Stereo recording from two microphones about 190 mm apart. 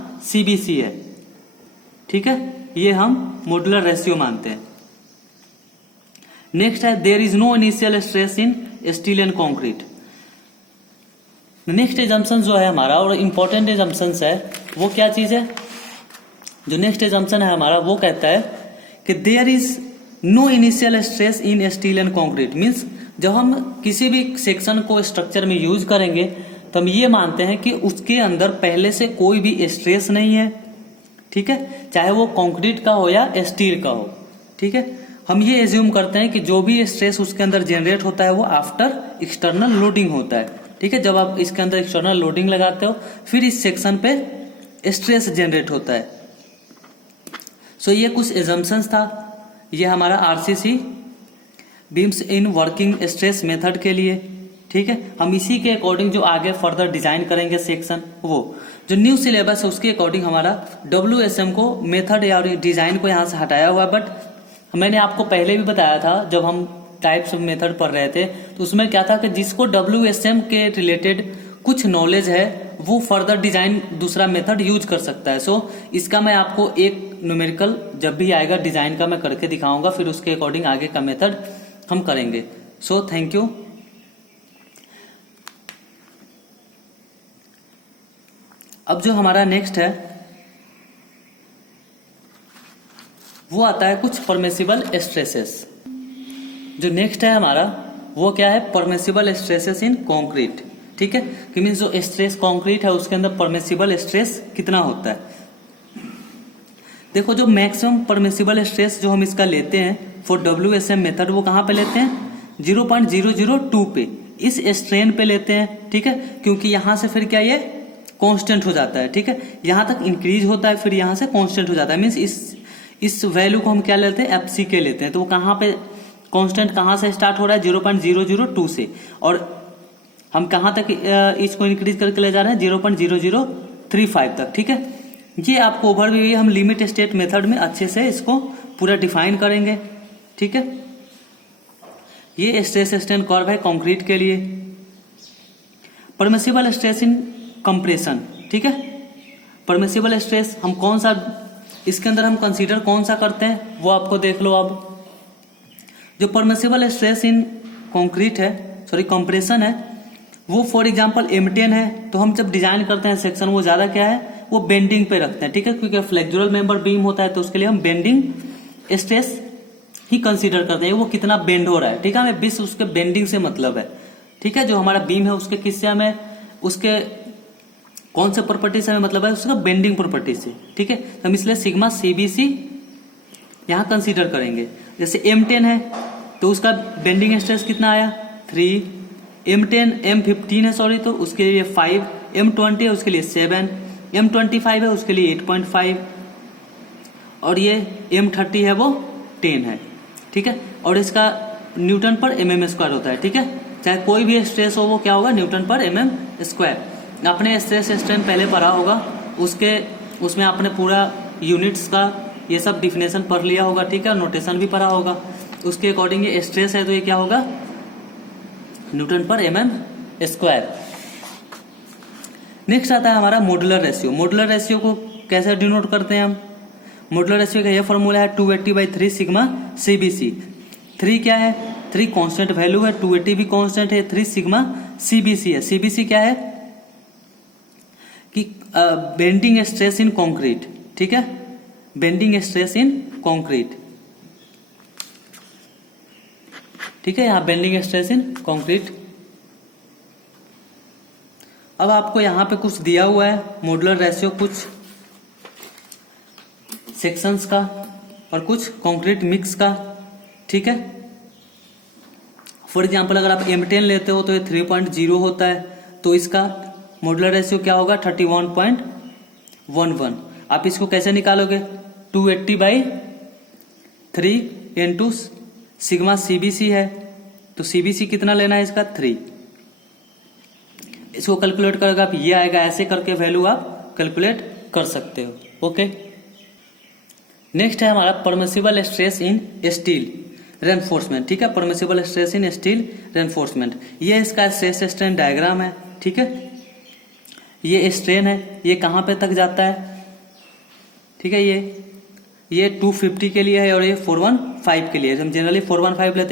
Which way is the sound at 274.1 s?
45° left (ahead or behind).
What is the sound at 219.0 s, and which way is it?
A man's voice, 45° left (ahead or behind).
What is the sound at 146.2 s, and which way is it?
A man's voice, 40° left (ahead or behind).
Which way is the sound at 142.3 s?
45° left (ahead or behind).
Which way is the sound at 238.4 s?
45° left (ahead or behind).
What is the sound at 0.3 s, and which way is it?
Speech, 40° left (ahead or behind).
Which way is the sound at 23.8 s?
50° left (ahead or behind).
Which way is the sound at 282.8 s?
40° left (ahead or behind).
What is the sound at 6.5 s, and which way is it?
Speech, 40° left (ahead or behind).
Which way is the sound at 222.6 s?
50° left (ahead or behind).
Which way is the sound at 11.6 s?
40° left (ahead or behind).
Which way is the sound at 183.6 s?
45° left (ahead or behind).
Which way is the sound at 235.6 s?
45° left (ahead or behind).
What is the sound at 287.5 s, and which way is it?
Speech, 45° left (ahead or behind).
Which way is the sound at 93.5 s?
50° left (ahead or behind).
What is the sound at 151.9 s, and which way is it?
Speech, 50° left (ahead or behind).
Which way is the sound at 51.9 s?
50° left (ahead or behind).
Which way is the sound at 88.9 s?
50° left (ahead or behind).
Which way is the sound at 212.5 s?
40° left (ahead or behind).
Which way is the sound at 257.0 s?
45° left (ahead or behind).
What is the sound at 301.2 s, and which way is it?
Speech, 45° left (ahead or behind).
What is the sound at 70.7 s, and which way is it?
Speech, 45° left (ahead or behind).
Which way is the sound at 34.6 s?
55° left (ahead or behind).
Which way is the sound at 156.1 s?
50° left (ahead or behind).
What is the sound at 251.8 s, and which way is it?
Speech, 55° left (ahead or behind).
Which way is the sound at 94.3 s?
45° left (ahead or behind).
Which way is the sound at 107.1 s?
50° left (ahead or behind).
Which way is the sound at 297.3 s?
45° left (ahead or behind).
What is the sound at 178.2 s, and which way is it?
Speech, 45° left (ahead or behind).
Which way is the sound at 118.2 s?
55° left (ahead or behind).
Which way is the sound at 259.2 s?
55° left (ahead or behind).